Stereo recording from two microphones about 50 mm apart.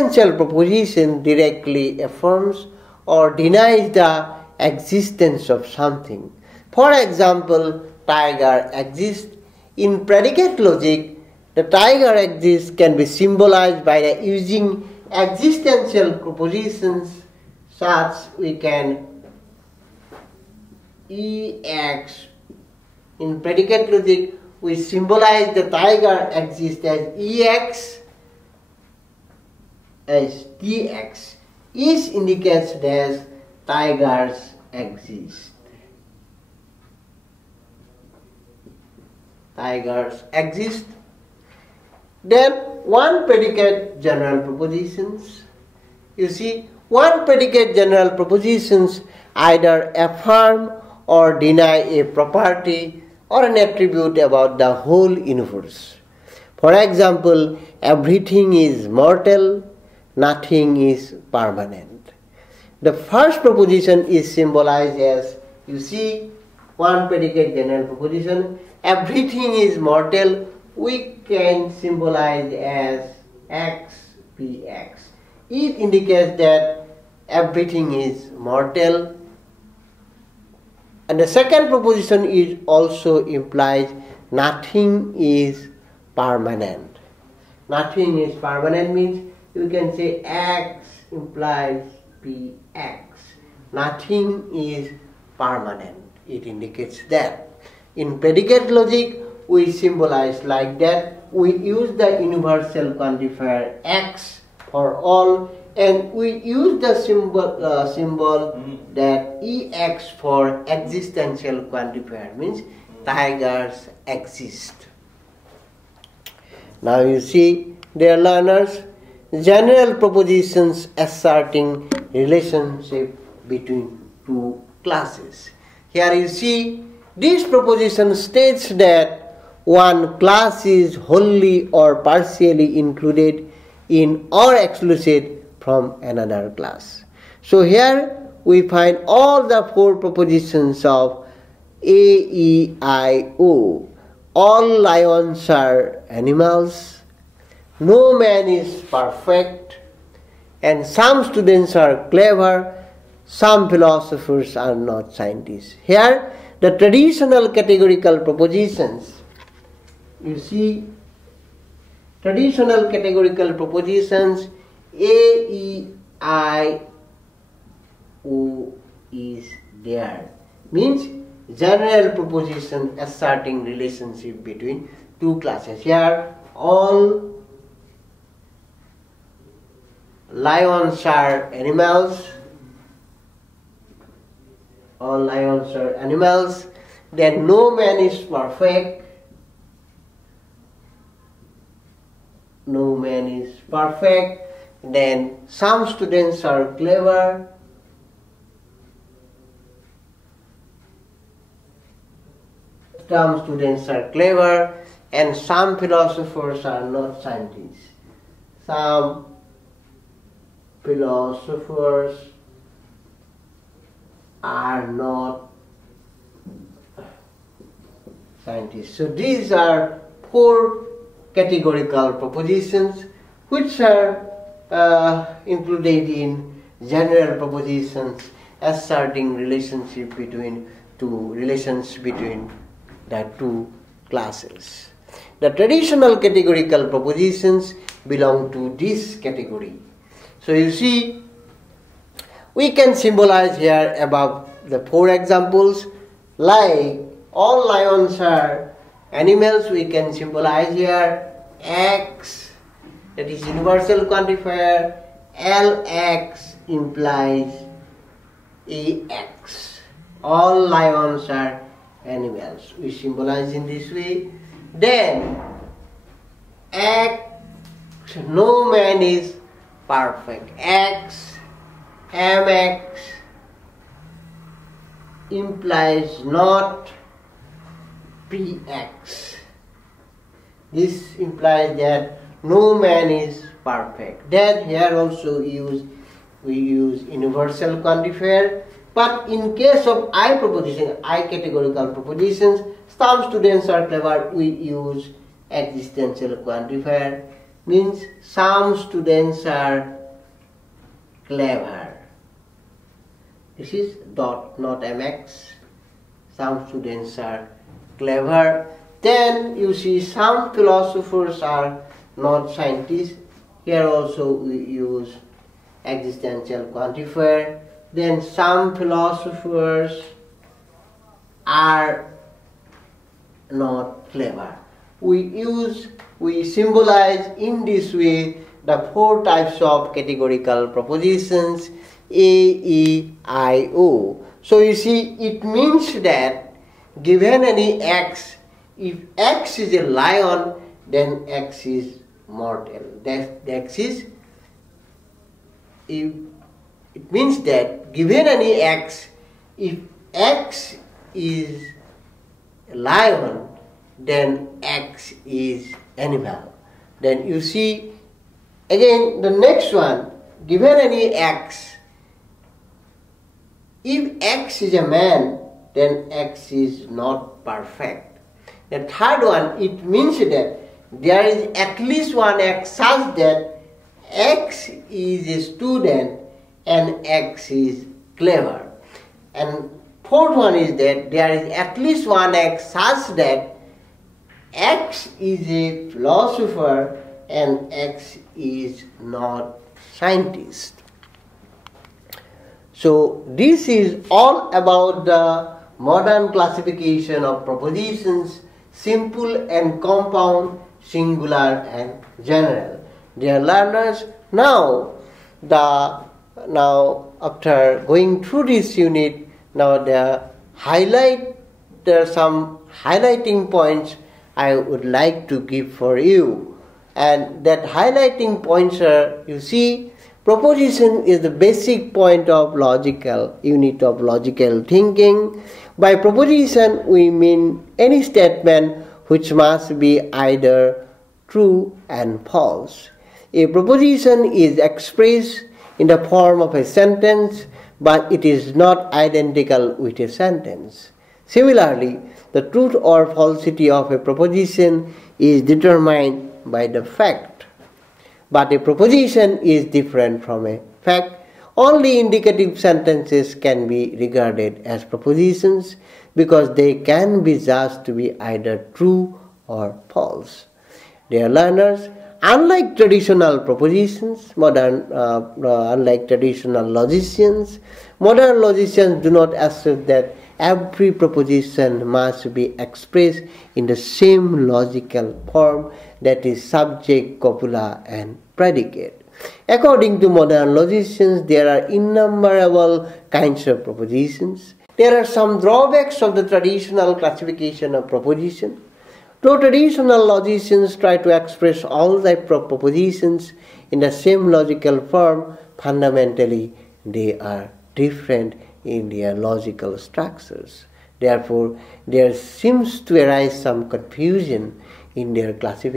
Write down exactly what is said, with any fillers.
Differential proposition directly affirms or denies the existence of something. For example, tiger exists. In predicate logic, the tiger exists can be symbolized by the using existential propositions such we can Ex. In predicate logic, we symbolize the tiger exists as Ex as Tx. Each indicates that tigers exist. Tigers exist. Then one predicate general propositions. You see, one predicate general propositions either affirm or deny a property or an attribute about the whole universe. For example, everything is mortal, nothing is permanent. The first proposition is symbolized as, you see, one predicate general proposition, everything is mortal, we can symbolize as X P X. It indicates that everything is mortal. And the second proposition is also implies nothing is permanent. Nothing is permanent means you can say X implies P X. Nothing is permanent. It indicates that. In predicate logic, we symbolize like that. We use the universal quantifier X for all, and we use the symbol uh, symbol mm-hmm. that Ex for existential quantifier, means tigers exist. Now you see, dear learners, general propositions asserting relationship between two classes. Here you see, this proposition states that one class is wholly or partially included in or excluded from another class. So here we find all the four propositions of A, E, I, O. All lions are animals. No man is perfect. And some students are clever. Some philosophers are not scientists. Here the traditional categorical propositions, you see, traditional categorical propositions A, E, I, O is there. Means general proposition asserting relationship between two classes. Here all lions are animals. All lions are animals. Then no man is perfect. No man is perfect. Then some students are clever. Some students are clever. And some philosophers are not scientists. Some philosophers are not scientists. So these are four categorical propositions which are uh, included in general propositions asserting relationship between two relations between the two classes. The traditional categorical propositions belong to this category. So you see, we can symbolize here above the four examples, like all lions are animals, we can symbolize here X, that is universal quantifier, L X implies A X. All lions are animals. We symbolize in this way. Then X, no man is perfect. X, M X implies not P X. This implies that no man is perfect. Then here also use we use universal quantifier. But in case of I proposition, I categorical propositions, some students are clever, we use existential quantifier. Means some students are clever. This is dot, not M X. Some students are clever. Then you see some philosophers are not scientists. Here also we use existential quantifier. Then some philosophers are not clever. We use, we symbolize in this way the four types of categorical propositions A, E, I, O. So you see, it means that given any X, if X is a lion, then X is mortal. That X is, if it means that given any X, if X is a lion, then X is animal. Then you see again the next one, given any X, if X is a man, then X is not perfect. The third one, it means that there is at least one X such that X is a student and X is clever. And fourth one is that there is at least one X such that X is a philosopher and X is not scientist. So this is all about the modern classification of propositions, simple and compound, singular and general. Dear learners, now the now after going through this unit, now the highlight there are some highlighting points I would like to give for you, and that highlighting points are, you see, proposition is the basic point of logical unit of logical thinking. By proposition we mean any statement which must be either true and false. A proposition is expressed in the form of a sentence, but it is not identical with a sentence. Similarly, the truth or falsity of a proposition is determined by the fact. But a proposition is different from a fact. Only indicative sentences can be regarded as propositions because they can be judged to be either true or false. Dear learners, unlike traditional propositions, modern, uh, uh, unlike traditional logicians, modern logicians do not assert that every proposition must be expressed in the same logical form, that is subject, copula and predicate. According to modern logicians, there are innumerable kinds of propositions. There are some drawbacks of the traditional classification of proposition. Though traditional logicians try to express all types of propositions in the same logical form, fundamentally they are different in their logical structures. Therefore, there seems to arise some confusion in their classification.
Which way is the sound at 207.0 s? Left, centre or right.
Centre.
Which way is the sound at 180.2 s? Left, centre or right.
Centre.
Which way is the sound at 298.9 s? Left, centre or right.
Centre.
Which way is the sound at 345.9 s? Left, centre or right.
Centre.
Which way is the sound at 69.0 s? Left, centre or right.
Centre.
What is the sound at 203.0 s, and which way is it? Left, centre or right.
Speech, right.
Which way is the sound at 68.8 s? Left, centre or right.
Centre.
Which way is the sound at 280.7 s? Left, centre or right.
Centre.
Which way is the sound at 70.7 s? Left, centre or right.
Centre.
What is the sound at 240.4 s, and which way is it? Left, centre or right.
Speech, centre.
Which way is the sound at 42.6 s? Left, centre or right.
Centre.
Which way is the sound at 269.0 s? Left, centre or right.
Centre.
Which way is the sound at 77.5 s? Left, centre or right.
Centre.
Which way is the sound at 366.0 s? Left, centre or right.
Centre.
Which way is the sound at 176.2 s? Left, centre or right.
Centre.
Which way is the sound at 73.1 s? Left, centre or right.
Right.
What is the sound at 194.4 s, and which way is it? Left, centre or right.
Music, centre.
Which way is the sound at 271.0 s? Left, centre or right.
Centre.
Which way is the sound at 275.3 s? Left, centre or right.
Centre.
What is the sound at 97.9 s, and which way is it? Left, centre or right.
A man's voice, centre.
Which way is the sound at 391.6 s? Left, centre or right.
Centre.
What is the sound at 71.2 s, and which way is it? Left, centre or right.
Speech, right.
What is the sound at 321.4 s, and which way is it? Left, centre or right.
Speech, centre.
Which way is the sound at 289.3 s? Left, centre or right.
Centre.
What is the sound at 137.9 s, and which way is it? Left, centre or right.
Speech, centre.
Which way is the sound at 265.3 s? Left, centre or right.
Centre.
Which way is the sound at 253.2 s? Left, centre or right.
Centre.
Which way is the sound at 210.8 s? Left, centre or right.
Centre.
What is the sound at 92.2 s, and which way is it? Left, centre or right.
A woman's voice, right.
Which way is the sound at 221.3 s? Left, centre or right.
Centre.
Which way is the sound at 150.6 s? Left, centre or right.
Centre.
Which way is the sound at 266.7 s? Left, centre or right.
Centre.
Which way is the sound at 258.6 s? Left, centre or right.
Centre.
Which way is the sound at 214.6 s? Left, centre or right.
Centre.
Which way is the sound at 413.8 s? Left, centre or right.
Centre.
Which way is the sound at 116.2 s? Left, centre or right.
Centre.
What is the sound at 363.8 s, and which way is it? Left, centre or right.
Speech, centre.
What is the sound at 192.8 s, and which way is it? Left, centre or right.
Mantra, centre.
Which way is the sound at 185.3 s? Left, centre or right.
Centre.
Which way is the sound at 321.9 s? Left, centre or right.
Centre.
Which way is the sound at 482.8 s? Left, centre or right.
Centre.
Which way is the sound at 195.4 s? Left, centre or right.
Centre.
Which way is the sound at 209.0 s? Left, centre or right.
Centre.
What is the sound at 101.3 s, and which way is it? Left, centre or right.
A man's voice, centre.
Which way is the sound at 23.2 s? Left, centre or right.
Centre.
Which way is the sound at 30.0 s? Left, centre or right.
Centre.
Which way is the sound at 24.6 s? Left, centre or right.
Centre.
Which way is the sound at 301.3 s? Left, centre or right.
Centre.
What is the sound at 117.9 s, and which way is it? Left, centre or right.
A man's voice, centre.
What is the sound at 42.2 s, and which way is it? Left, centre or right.
A man's voice, centre.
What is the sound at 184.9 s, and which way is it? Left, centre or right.
Speech, right.